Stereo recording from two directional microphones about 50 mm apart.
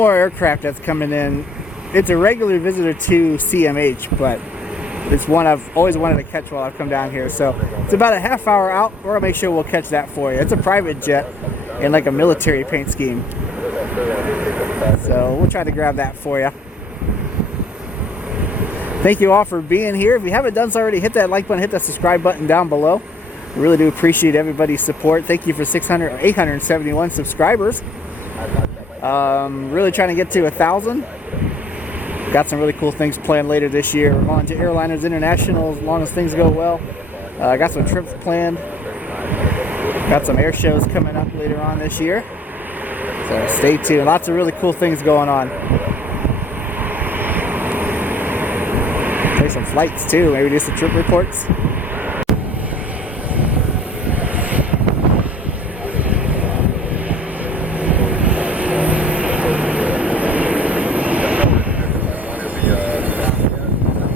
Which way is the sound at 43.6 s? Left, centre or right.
Left.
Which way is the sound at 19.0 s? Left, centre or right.
Left.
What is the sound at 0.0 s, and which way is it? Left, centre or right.
Speech, left.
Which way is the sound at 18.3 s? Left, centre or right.
Right.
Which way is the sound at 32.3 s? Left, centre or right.
Left.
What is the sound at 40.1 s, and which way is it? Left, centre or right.
Speech, left.